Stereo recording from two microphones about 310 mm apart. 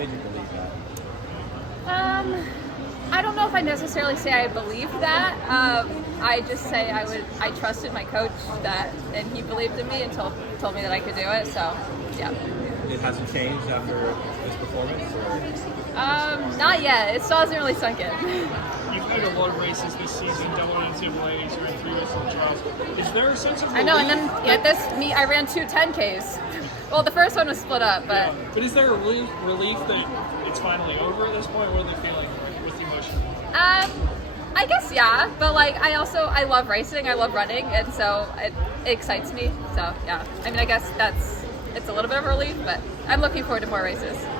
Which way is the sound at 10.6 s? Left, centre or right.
Centre.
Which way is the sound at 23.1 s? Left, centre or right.
Centre.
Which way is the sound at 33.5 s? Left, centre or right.
Centre.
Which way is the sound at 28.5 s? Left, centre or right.
Centre.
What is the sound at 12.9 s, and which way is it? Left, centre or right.
Speech, right.